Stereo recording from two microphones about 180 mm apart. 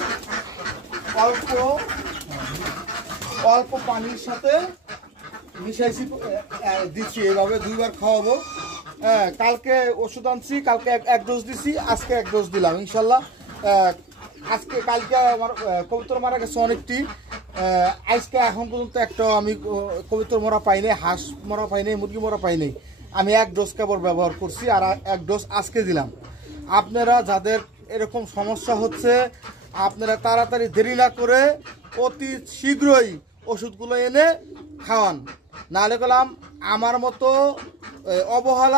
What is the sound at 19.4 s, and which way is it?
Speech, 25° right (ahead or behind).